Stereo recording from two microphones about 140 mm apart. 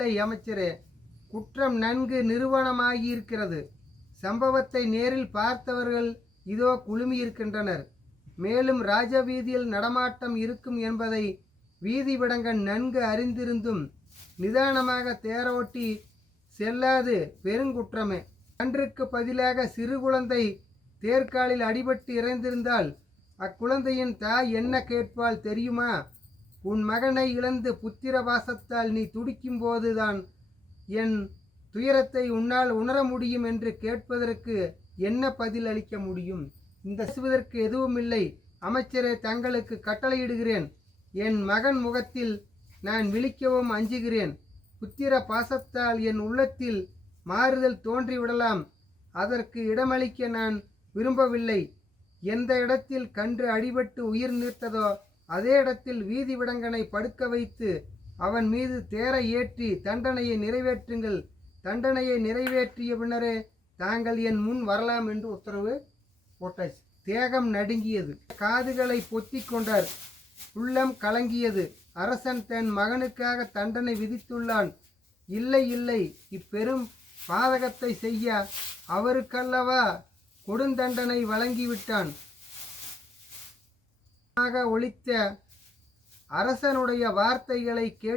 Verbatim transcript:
இல்லை அமைச்சரே, குற்றம் நன்கு நிரூபணமாகி இருக்கிறது. சம்பவத்தை நேரில் பார்த்தவர்கள் இதோ குழுமியிருக்கின்றனர். மேலும் ராஜவீதியில் நடமாட்டம் இருக்கும் என்பதை வீதி விடங்கன் நன்கு அறிந்திருந்தும் நிதானமாக தேரோட்டி செல்லாது பெருங்குற்றமே. அன்றுக்கு பதிலாக சிறு குழந்தை தேர்காலில் அடிபட்டு இறந்திருந்தால் அக்குழந்தையின் தாய் என்ன கேட்பால் தெரியுமா? உன் மகனை இழந்து புத்திர வாசத்தால் நீ துடிக்கும் போதுதான் என் துயரத்தை உன்னால் உணர முடியும் என்று கேட்பதற்கு என்ன பதில் அளிக்க முடியும்? இந்த செய்வதற்கு எதுவும் இல்லை அமைச்சரே, தங்களுக்கு கட்டளையிடுகிறேன். என் மகன் முகத்தில் நான் விழிக்கவும் அஞ்சுகிறேன். புத்திர பாசத்தால் என் உள்ளத்தில் மாறுதல் தோன்றிவிடலாம். அதற்கு இடமளிக்க நான் விரும்பவில்லை. எந்த இடத்தில் கன்று அடிபட்டு உயிர் நீர்த்ததோ அதே இடத்தில் வீதி விடங்கனை படுக்க வைத்து அவன் மீது தேரை ஏற்றி தண்டனையை நிறைவேற்றுங்கள். தண்டனையை நிறைவேற்றிய பின்னரே தாங்கள் என் முன் வரலாம் என்று உத்தரவு போட்டாச்சு. தேகம் நடுங்கியது, காதுகளை பொத்தி கொண்டார், உள்ளம் கலங்கியது. அரசன் தன் மகனுக்காக தண்டனை விதித்துள்ளான். இல்லை இல்லை, இப்பெரும் பாதகத்தை செய்ய அவருக்கல்லவா கொடுந்தண்டனை வழங்கிவிட்டான். ஒலித்த அரசனுடைய வார்த்தைகளை கேட்டு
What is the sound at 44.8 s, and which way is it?
Speech, 5° left (ahead or behind).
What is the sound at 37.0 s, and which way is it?
A man's voice, 5° left (ahead or behind).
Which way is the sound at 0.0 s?
5° left (ahead or behind).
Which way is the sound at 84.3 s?
Centre (ahead or behind).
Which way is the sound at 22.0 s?
Centre (ahead or behind).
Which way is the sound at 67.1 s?
Centre (ahead or behind).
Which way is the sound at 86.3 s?
5° left (ahead or behind).